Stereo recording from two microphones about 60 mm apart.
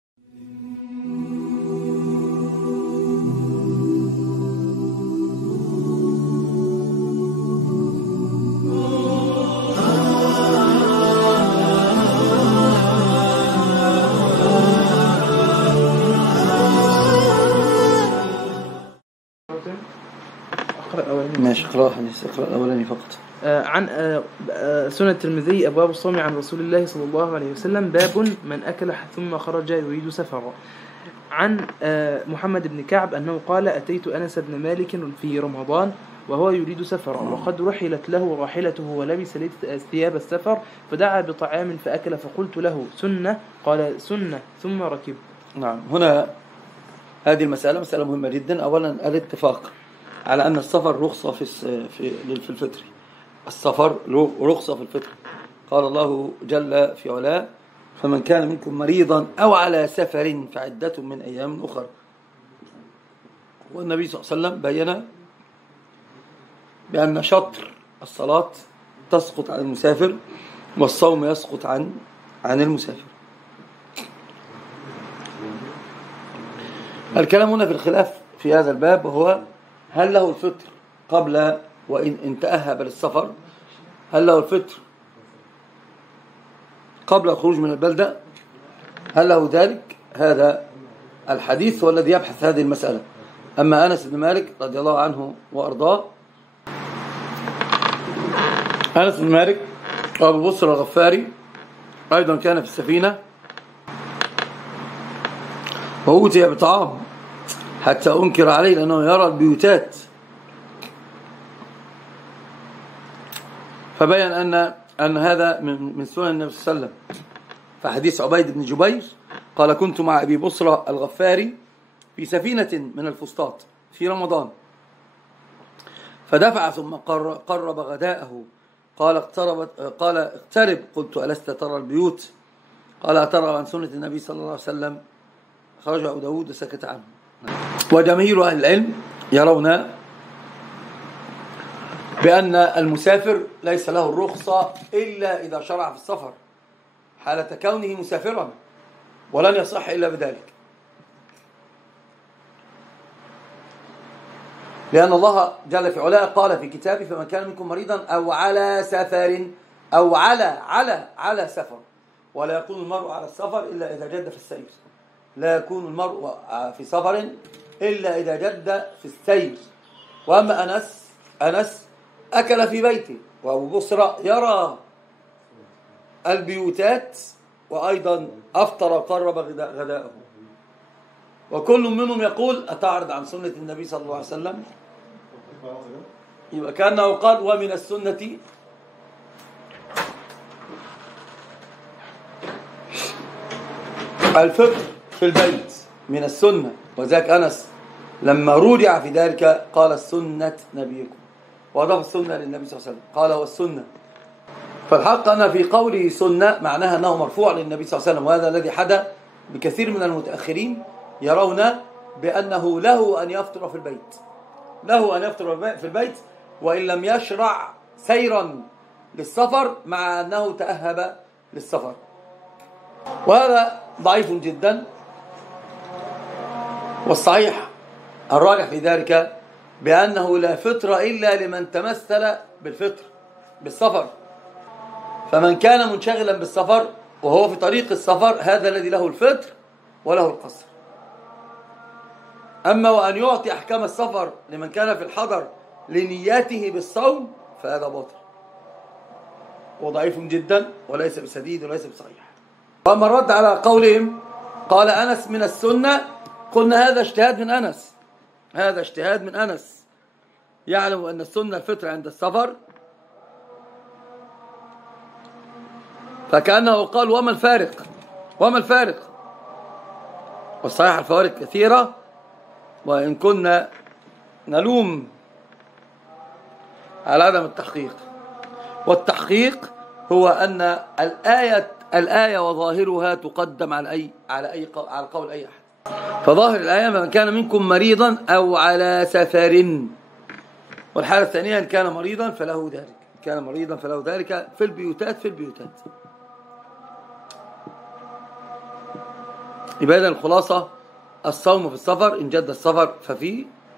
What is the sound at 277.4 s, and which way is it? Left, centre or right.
A man's voice, centre.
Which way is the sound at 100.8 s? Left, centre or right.
Right.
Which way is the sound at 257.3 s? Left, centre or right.
Centre.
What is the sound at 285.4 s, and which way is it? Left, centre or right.
Music, centre.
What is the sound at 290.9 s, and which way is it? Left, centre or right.
A man's voice, centre.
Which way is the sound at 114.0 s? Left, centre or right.
Right.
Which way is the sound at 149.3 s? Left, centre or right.
Right.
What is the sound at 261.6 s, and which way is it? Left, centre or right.
A man's voice, centre.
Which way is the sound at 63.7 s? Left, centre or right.
Right.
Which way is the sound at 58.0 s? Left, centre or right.
Right.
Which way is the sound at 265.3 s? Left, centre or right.
Centre.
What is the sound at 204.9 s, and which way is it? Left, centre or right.
A man's voice, right.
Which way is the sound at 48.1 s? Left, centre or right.
Right.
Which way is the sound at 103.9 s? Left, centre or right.
Centre.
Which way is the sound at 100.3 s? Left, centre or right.
Right.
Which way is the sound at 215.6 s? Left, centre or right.
Right.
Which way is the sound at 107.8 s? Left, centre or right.
Right.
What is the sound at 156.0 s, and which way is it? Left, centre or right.
A man's voice, centre.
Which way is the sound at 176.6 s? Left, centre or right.
Centre.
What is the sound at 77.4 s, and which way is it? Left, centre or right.
Speech, centre.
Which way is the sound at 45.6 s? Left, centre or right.
Right.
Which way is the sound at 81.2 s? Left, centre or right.
Right.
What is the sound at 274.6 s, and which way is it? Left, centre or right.
A man's voice, centre.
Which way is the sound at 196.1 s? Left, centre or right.
Centre.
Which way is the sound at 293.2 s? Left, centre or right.
Right.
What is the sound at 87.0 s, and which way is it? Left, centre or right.
Speech, right.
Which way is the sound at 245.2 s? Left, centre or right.
Centre.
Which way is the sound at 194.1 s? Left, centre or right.
Centre.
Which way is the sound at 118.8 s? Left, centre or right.
Right.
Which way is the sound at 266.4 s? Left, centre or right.
Right.